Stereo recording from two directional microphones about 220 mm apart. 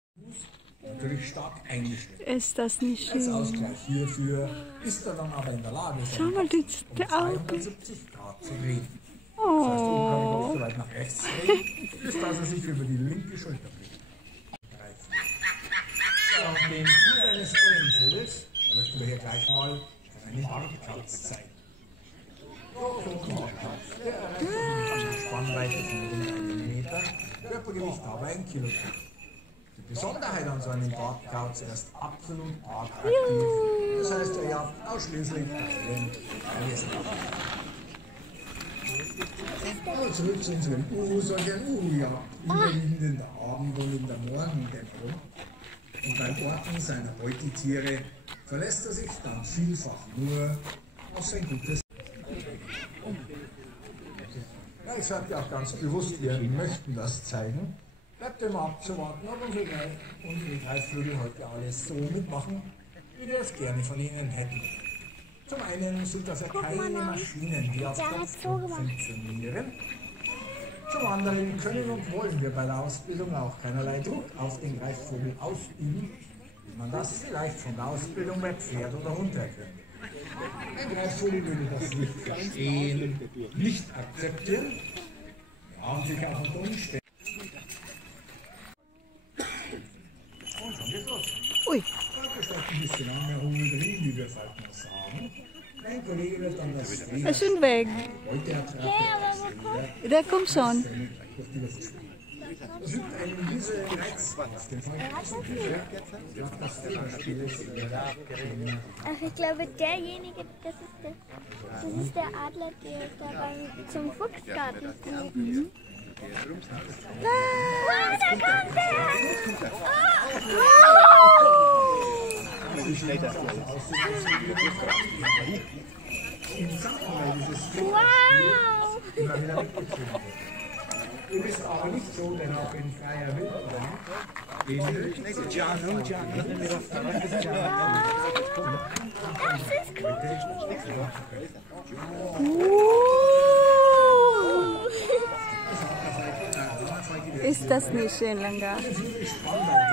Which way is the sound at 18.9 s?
30° left (ahead or behind).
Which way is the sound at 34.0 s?
25° left (ahead or behind).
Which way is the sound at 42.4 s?
35° right (ahead or behind).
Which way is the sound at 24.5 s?
10° left (ahead or behind).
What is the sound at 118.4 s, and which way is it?
Speech, 5° left (ahead or behind).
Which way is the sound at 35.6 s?
20° right (ahead or behind).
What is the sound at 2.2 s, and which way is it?
Speech, 5° left (ahead or behind).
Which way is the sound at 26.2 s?
50° left (ahead or behind).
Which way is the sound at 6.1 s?
5° left (ahead or behind).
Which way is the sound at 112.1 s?
20° right (ahead or behind).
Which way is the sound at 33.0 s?
5° left (ahead or behind).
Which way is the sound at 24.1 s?
30° left (ahead or behind).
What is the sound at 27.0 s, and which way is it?
Keys jangling, 50° left (ahead or behind).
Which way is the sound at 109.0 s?
15° left (ahead or behind).